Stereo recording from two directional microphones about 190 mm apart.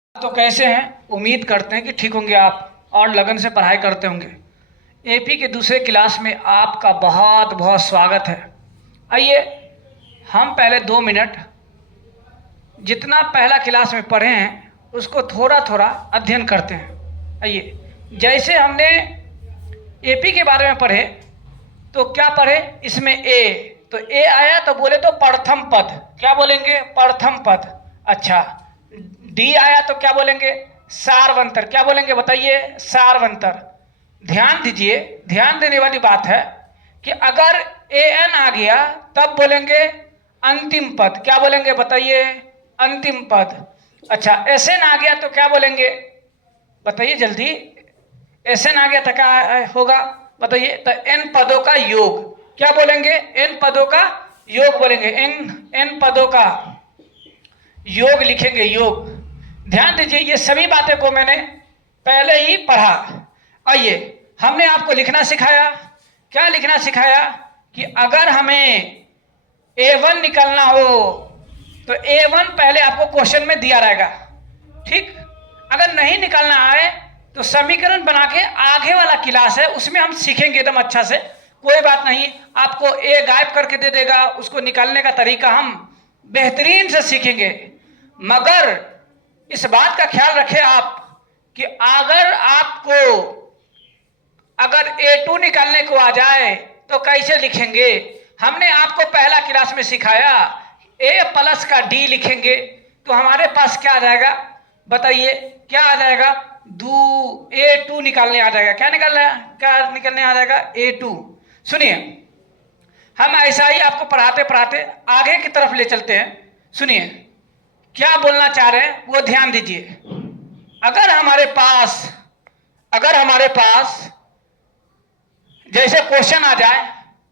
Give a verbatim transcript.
तो कैसे हैं? उम्मीद करते हैं कि ठीक होंगे आप और लगन से पढ़ाई करते होंगे। एपी के दूसरे क्लास में आपका बहुत बहुत स्वागत है। आइए हम पहले दो मिनट जितना पहला क्लास में पढ़े हैं उसको थोड़ा थोड़ा अध्ययन करते हैं। आइए, जैसे हमने एपी के बारे में पढ़े तो क्या पढ़े? इसमें ए, तो ए आया तो बोले तो प्रथम पद, क्या बोलेंगे? प्रथम पद। अच्छा, डी आया तो क्या बोलेंगे? सार्वंतर, क्या बोलेंगे बताइए? सार्वंतर। ध्यान दीजिए, ध्यान देने वाली बात है कि अगर ए एन आ गया तब बोलेंगे अंतिम पद, क्या बोलेंगे बताइए? अंतिम पद। अच्छा, एस एन आ गया तो क्या बोलेंगे बताइए जल्दी? एस एन आ गया तो क्या होगा बताइए? तो एन पदों का योग, क्या बोलेंगे? एन पदों का योग बोलेंगे। एन एन पदों का योग लिखेंगे, योग। ध्यान दीजिए, ये सभी बातें को मैंने पहले ही पढ़ा। आइए, हमने आपको लिखना सिखाया। क्या लिखना सिखाया? कि अगर हमें ए वन निकलना हो तो ए वन पहले आपको क्वेश्चन में दिया रहेगा, ठीक। अगर नहीं निकालना आए तो समीकरण बना के आगे वाला क्लास है उसमें हम सीखेंगे एकदम अच्छा से, कोई बात नहीं। आपको ए गायब करके दे देगा, उसको निकालने का तरीका हम बेहतरीन से सीखेंगे। मगर इस बात का ख्याल रखें आप कि अगर आपको अगर ए टू निकालने को आ जाए तो कैसे लिखेंगे? हमने आपको पहला क्लास में सिखाया ए प्लस का डी लिखेंगे तो हमारे पास क्या आ जाएगा बताइए? क्या आ जाएगा? दो ए टू निकालने आ जाएगा। क्या निकालना है? क्या निकलने आ जाएगा? ए टू। सुनिए, हम ऐसा ही आपको पढ़ाते पढ़ाते आगे की तरफ ले चलते हैं। सुनिए क्या बोलना चाह रहे हैं वो ध्यान दीजिए। अगर हमारे पास अगर हमारे पास जैसे क्वेश्चन आ जाए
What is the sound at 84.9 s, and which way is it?
A man's voice, 45° right (ahead or behind).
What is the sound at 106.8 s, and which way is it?
A man's voice, 45° right (ahead or behind).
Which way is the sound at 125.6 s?
45° right (ahead or behind).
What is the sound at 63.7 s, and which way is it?
A man's voice, 45° right (ahead or behind).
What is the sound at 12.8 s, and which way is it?
A woman's voice, 50° right (ahead or behind).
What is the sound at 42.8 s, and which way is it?
A man's voice, 45° right (ahead or behind).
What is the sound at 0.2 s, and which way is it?
A woman's voice, 35° right (ahead or behind).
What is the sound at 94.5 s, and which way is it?
A man's voice, 45° right (ahead or behind).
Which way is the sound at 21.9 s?
50° right (ahead or behind).